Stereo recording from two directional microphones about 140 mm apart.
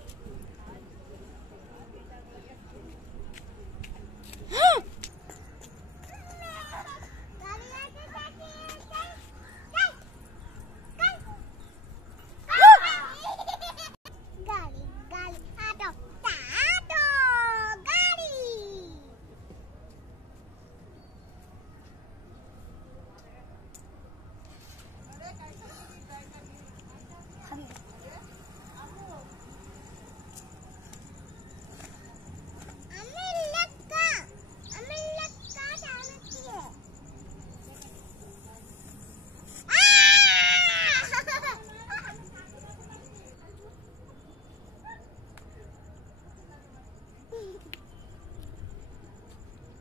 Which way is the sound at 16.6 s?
15° right (ahead or behind).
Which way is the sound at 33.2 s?
5° right (ahead or behind).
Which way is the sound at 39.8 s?
5° right (ahead or behind).